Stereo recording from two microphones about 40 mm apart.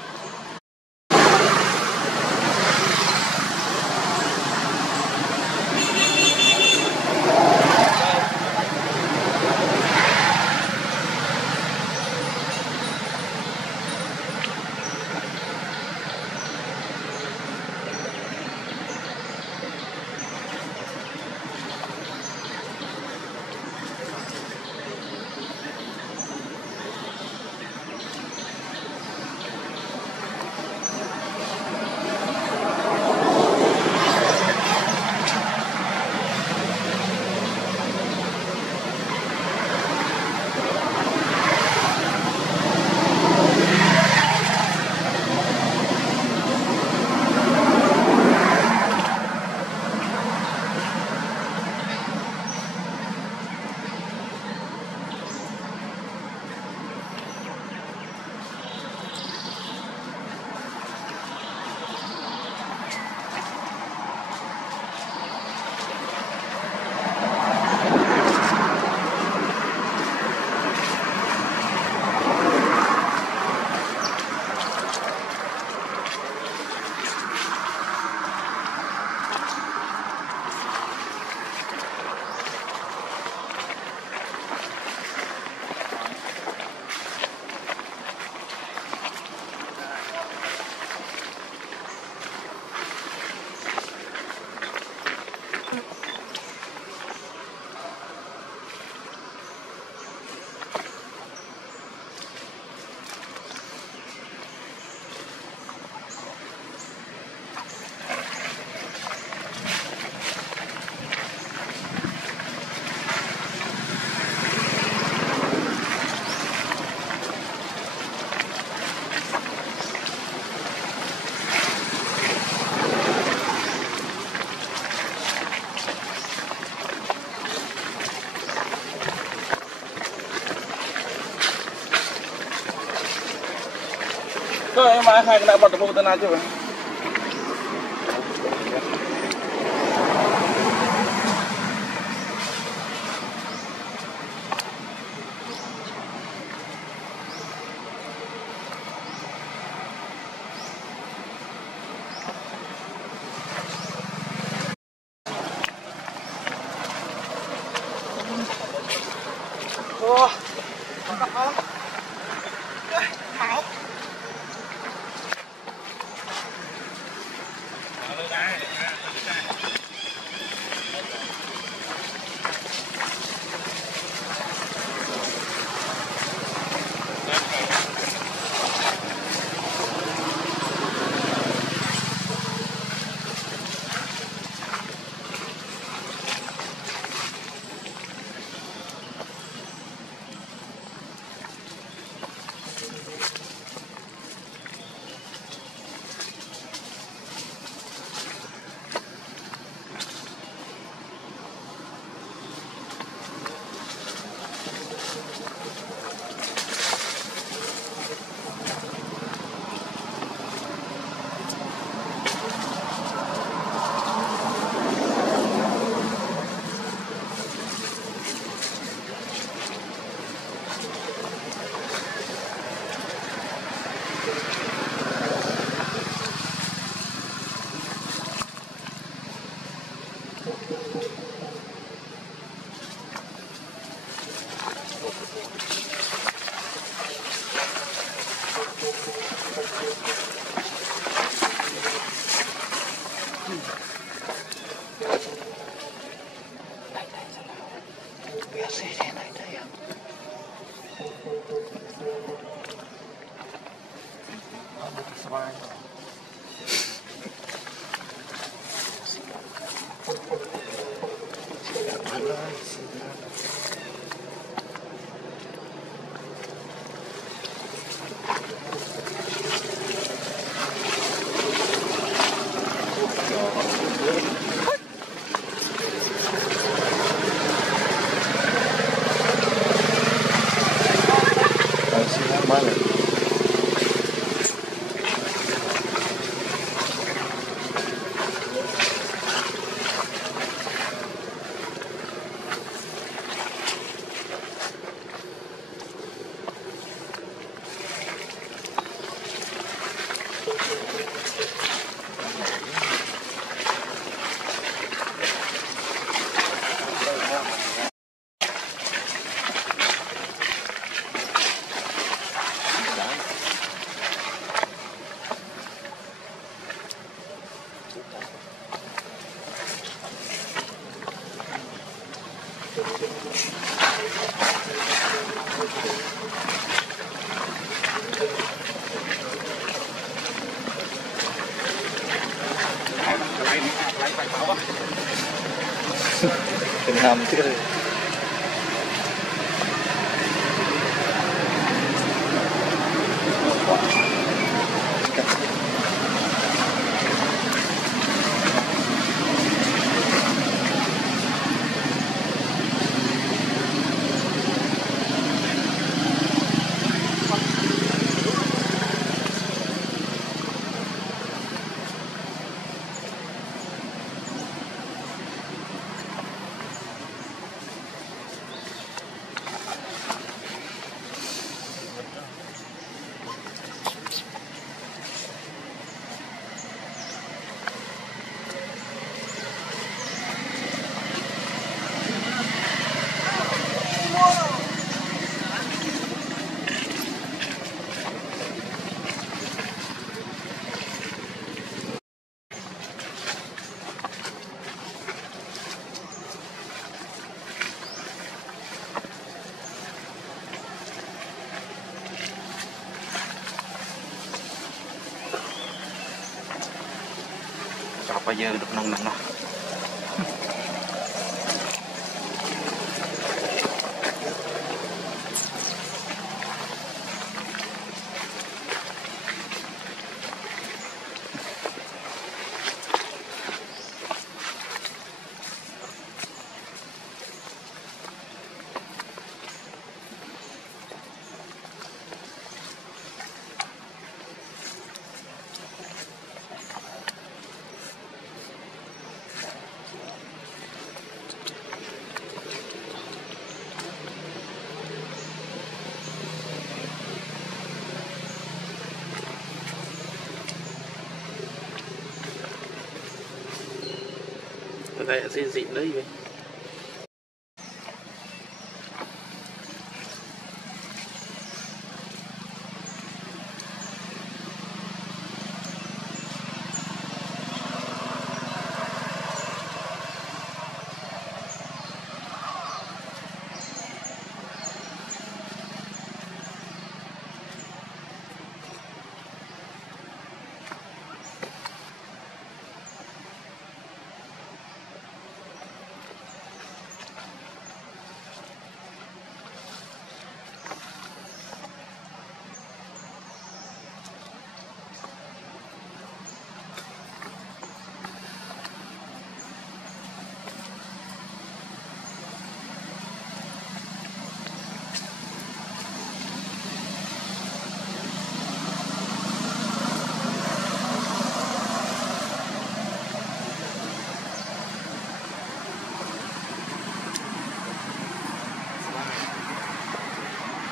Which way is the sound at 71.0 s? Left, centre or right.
Left.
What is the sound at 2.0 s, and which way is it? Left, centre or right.
Vehicle, centre.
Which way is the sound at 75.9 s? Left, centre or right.
Right.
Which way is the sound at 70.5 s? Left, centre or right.
Left.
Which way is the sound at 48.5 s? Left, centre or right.
Centre.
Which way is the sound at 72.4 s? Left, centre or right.
Centre.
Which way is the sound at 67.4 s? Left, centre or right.
Left.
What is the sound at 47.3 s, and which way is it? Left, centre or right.
Vehicle, centre.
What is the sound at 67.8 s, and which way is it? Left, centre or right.
Vehicle, centre.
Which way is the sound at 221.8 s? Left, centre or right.
Centre.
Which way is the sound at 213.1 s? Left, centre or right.
Centre.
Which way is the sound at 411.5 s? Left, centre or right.
Left.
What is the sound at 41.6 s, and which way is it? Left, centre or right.
Vehicle, right.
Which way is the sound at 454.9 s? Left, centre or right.
Centre.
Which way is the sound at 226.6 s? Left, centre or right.
Left.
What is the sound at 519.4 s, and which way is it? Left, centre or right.
Vehicle, centre.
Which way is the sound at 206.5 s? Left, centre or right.
Centre.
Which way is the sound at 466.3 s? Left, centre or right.
Centre.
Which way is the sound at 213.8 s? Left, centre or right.
Centre.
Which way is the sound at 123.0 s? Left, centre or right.
Centre.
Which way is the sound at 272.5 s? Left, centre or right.
Right.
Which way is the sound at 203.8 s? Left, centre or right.
Centre.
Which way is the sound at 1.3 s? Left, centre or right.
Centre.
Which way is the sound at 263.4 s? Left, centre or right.
Left.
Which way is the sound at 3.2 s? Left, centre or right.
Centre.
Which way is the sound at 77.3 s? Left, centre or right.
Centre.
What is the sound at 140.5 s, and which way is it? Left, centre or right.
Vehicle, left.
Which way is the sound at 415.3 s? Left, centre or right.
Left.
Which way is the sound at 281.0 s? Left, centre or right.
Centre.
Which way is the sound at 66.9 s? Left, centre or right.
Left.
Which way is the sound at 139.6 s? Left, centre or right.
Centre.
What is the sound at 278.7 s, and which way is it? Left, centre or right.
Vehicle, centre.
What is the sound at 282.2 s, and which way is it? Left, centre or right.
Vehicle, centre.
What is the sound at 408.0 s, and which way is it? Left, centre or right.
Speech, centre.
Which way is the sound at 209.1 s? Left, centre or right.
Centre.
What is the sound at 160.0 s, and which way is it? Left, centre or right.
Boat, centre.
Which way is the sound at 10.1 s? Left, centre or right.
Right.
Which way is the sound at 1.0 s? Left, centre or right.
Centre.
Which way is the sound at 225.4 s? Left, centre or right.
Centre.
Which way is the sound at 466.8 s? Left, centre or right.
Centre.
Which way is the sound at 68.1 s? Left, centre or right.
Centre.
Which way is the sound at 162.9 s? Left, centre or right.
Right.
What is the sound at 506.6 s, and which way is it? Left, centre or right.
Vehicle, left.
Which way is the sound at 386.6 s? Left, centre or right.
Centre.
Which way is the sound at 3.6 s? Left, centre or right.
Centre.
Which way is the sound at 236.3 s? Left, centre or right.
Right.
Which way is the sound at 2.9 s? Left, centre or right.
Right.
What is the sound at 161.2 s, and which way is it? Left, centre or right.
Boat, centre.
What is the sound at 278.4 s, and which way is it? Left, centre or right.
Vehicle, centre.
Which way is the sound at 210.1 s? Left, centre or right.
Centre.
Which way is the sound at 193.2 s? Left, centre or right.
Left.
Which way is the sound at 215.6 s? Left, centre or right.
Left.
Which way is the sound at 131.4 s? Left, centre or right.
Right.